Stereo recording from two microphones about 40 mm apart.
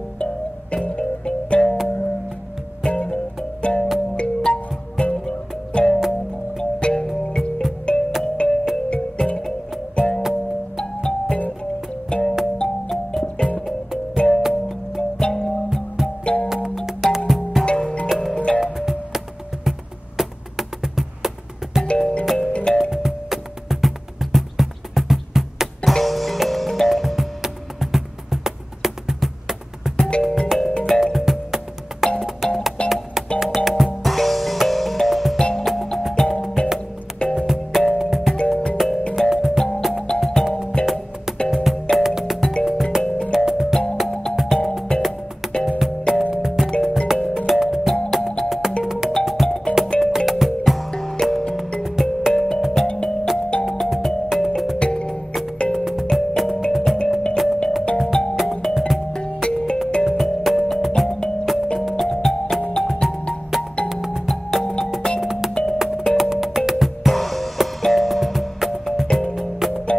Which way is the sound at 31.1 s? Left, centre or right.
Centre.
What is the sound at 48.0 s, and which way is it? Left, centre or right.
Music, centre.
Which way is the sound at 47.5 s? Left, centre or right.
Centre.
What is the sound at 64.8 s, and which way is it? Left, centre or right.
Music, centre.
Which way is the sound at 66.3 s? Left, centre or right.
Centre.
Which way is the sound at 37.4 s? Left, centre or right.
Centre.